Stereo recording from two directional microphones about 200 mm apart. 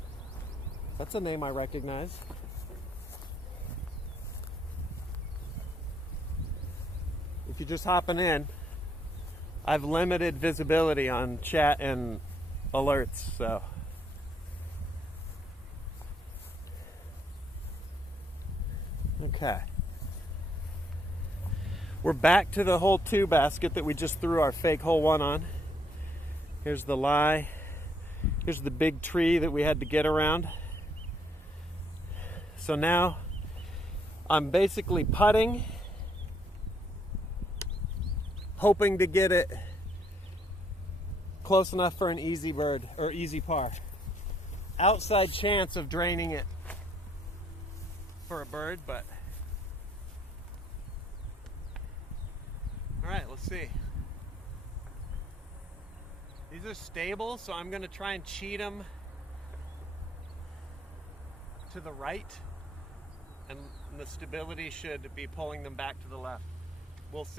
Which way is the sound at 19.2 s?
25° left (ahead or behind).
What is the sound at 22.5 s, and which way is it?
Speech, 10° left (ahead or behind).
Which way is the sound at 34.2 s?
5° left (ahead or behind).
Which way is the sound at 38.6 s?
10° left (ahead or behind).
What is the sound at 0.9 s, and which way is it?
Speech, 25° left (ahead or behind).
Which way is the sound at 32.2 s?
5° left (ahead or behind).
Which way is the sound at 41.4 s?
20° left (ahead or behind).